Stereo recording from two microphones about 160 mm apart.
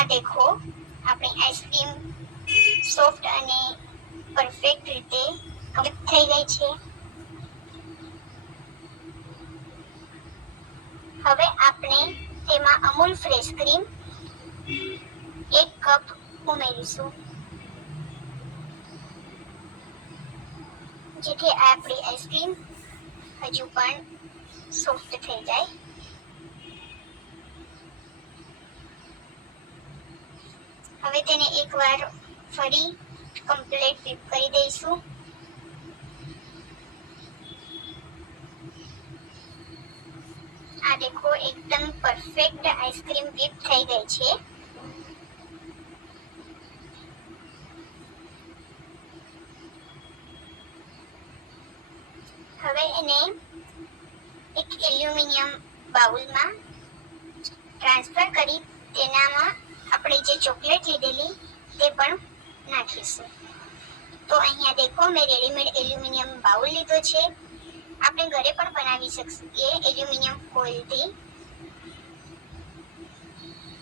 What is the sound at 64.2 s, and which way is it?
A woman's voice, 65° right (ahead or behind).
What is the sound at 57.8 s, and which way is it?
A woman's voice, 65° right (ahead or behind).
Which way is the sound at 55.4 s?
65° right (ahead or behind).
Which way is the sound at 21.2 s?
60° right (ahead or behind).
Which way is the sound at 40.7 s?
65° right (ahead or behind).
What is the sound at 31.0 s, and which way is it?
A child's voice, 65° right (ahead or behind).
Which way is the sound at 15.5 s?
65° right (ahead or behind).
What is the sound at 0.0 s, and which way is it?
A woman's voice, 65° right (ahead or behind).